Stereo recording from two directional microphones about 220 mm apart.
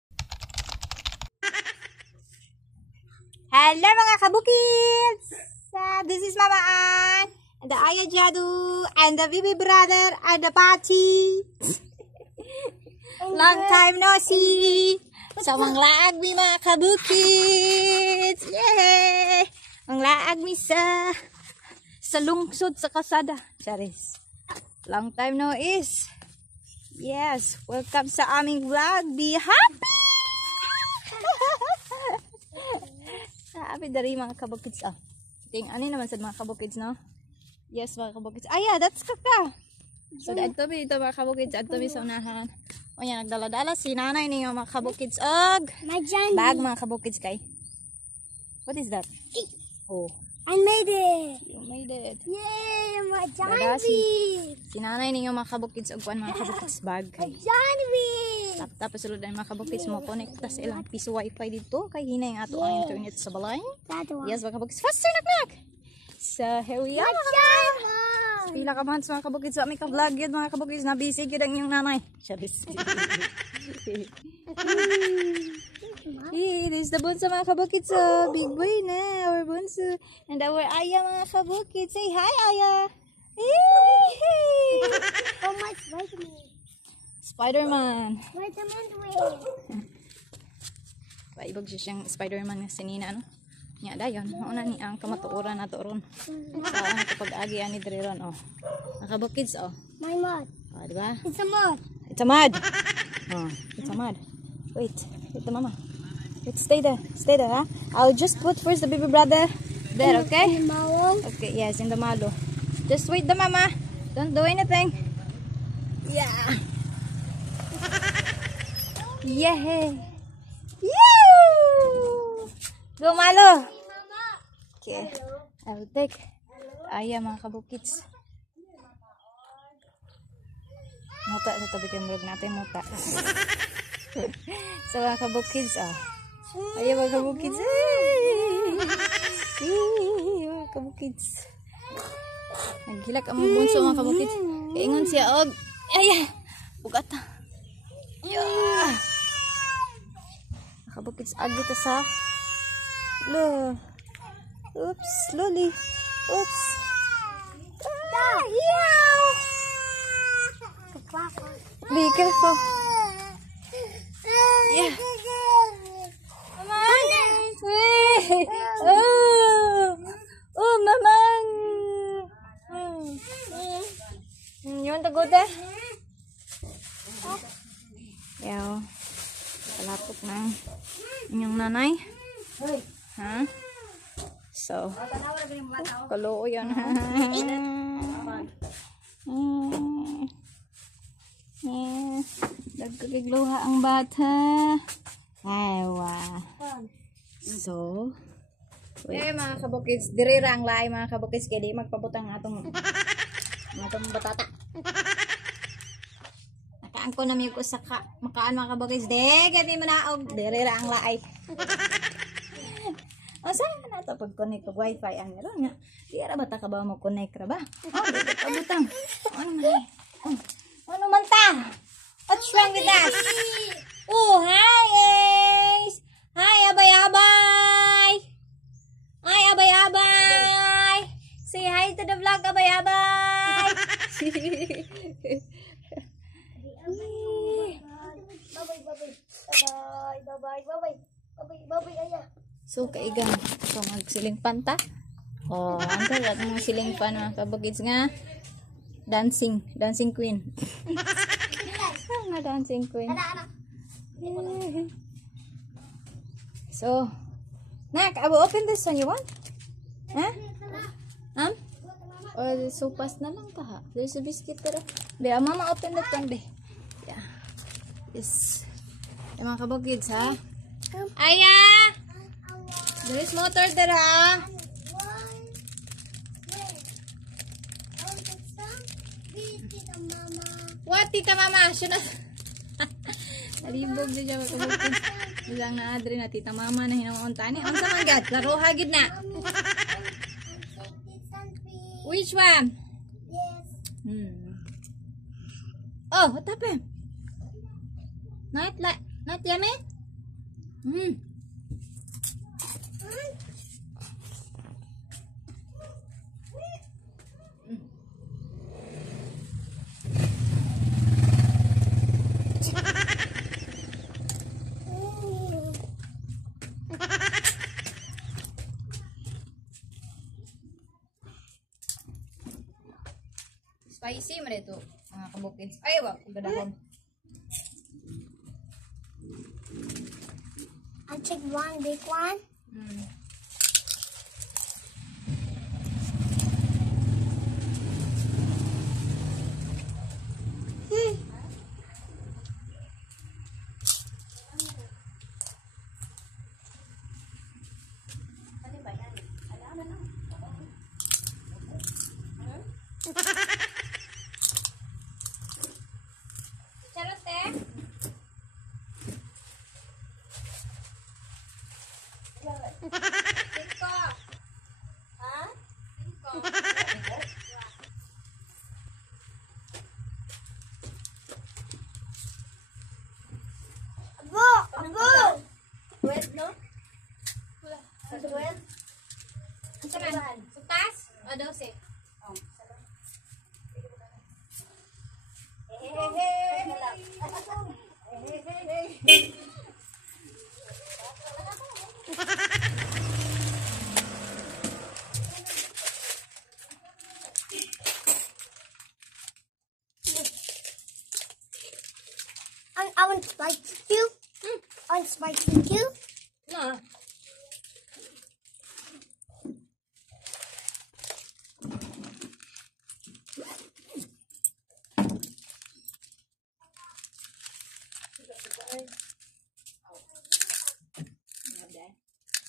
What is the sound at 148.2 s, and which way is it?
Speech, 15° right (ahead or behind).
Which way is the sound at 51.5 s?
30° left (ahead or behind).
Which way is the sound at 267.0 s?
10° right (ahead or behind).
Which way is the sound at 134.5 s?
10° right (ahead or behind).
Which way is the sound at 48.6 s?
5° left (ahead or behind).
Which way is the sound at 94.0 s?
Centre (ahead or behind).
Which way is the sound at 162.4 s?
15° right (ahead or behind).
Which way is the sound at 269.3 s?
15° right (ahead or behind).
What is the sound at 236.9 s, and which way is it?
Howl, 5° left (ahead or behind).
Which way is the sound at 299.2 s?
15° right (ahead or behind).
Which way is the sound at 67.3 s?
35° right (ahead or behind).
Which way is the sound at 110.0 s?
Centre (ahead or behind).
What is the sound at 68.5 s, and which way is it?
A woman's voice, 10° left (ahead or behind).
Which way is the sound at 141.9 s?
15° right (ahead or behind).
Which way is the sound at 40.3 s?
40° left (ahead or behind).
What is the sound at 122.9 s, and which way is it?
A woman's voice, centre (ahead or behind).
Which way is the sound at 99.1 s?
50° left (ahead or behind).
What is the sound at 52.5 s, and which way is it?
A child's voice, 35° right (ahead or behind).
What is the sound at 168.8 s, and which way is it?
Whimper, 15° right (ahead or behind).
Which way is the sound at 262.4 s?
15° right (ahead or behind).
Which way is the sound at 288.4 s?
20° right (ahead or behind).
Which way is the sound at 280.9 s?
25° right (ahead or behind).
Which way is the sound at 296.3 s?
20° right (ahead or behind).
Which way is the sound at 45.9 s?
25° right (ahead or behind).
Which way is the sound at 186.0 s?
10° left (ahead or behind).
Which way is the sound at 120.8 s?
15° right (ahead or behind).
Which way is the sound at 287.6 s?
Centre (ahead or behind).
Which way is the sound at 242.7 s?
20° right (ahead or behind).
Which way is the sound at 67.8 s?
40° right (ahead or behind).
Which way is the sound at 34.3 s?
10° left (ahead or behind).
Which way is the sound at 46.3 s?
10° right (ahead or behind).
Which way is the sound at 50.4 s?
20° right (ahead or behind).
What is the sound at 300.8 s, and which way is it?
Speech, 25° right (ahead or behind).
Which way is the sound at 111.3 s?
Centre (ahead or behind).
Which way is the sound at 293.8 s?
20° right (ahead or behind).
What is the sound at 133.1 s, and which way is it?
Goat, centre (ahead or behind).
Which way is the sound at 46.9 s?
5° right (ahead or behind).